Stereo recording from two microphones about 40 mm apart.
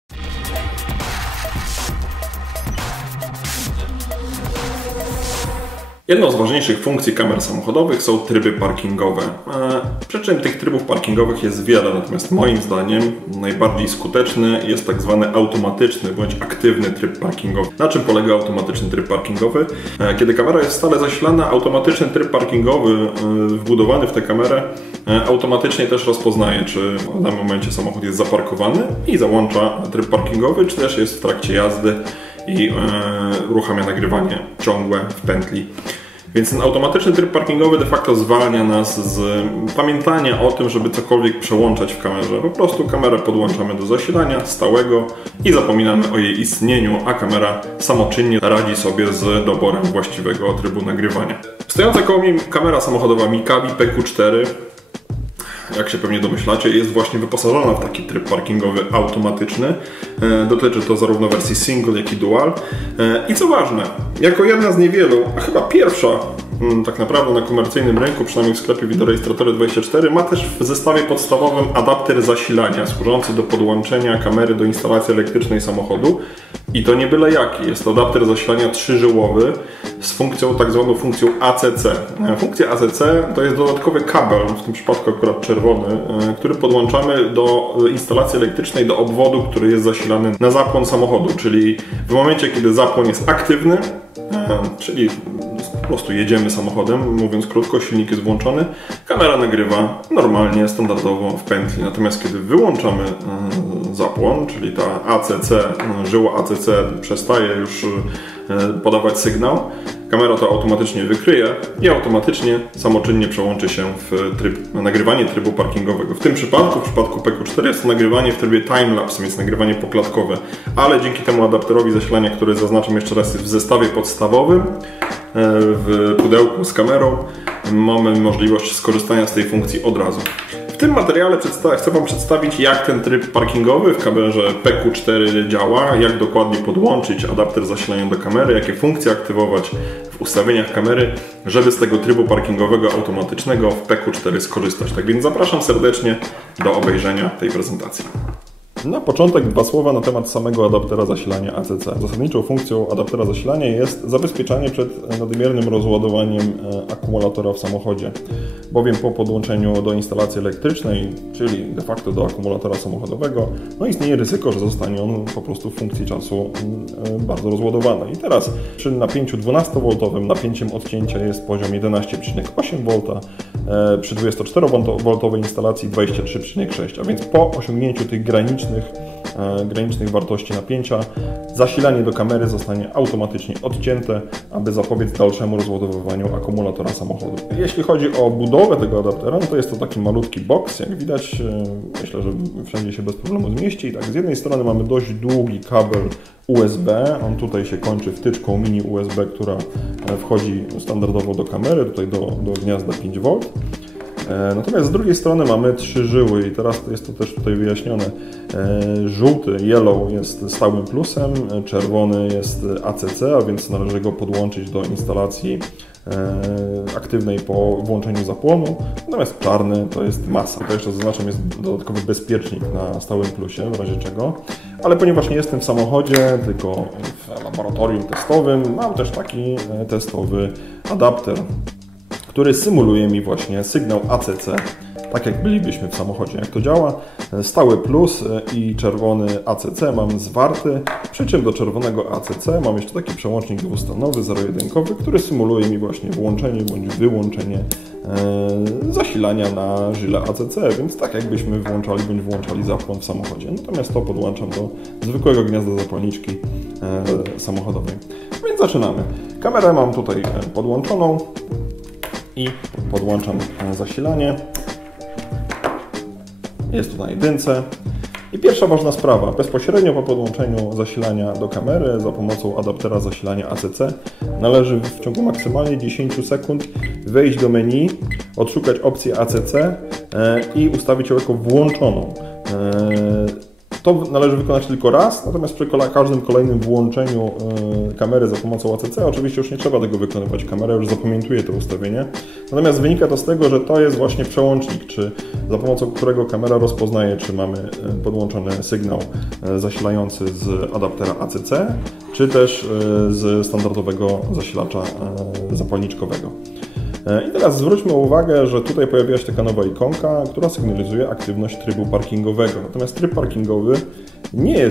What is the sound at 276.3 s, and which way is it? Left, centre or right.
Speech, centre.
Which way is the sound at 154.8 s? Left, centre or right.
Centre.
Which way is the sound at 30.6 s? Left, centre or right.
Centre.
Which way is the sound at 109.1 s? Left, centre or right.
Centre.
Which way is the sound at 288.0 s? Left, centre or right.
Left.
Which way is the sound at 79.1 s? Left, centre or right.
Centre.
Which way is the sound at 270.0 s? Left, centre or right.
Centre.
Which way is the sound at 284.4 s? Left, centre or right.
Left.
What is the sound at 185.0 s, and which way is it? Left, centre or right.
Speech, centre.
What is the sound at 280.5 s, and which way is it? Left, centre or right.
Speech, left.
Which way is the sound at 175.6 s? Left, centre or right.
Left.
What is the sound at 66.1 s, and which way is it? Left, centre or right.
Speech, centre.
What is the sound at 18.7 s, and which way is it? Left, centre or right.
Speech, centre.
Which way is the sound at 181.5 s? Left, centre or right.
Left.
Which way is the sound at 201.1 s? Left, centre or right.
Centre.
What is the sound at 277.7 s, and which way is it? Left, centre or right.
Speech, centre.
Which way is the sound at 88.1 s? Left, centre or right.
Centre.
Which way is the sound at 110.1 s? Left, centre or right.
Centre.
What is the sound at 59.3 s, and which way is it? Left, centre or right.
Speech, centre.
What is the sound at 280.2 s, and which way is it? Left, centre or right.
Speech, centre.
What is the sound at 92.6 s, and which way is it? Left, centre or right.
A man's voice, right.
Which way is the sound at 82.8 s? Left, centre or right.
Centre.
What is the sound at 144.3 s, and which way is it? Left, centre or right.
Speech, centre.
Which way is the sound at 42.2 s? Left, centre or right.
Centre.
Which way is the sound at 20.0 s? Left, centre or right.
Centre.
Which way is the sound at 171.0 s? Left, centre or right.
Left.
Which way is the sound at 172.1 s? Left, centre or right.
Centre.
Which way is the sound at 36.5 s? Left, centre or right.
Centre.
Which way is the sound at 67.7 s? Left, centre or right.
Right.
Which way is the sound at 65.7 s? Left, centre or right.
Right.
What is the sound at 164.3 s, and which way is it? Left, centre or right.
Speech, centre.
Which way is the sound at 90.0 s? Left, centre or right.
Centre.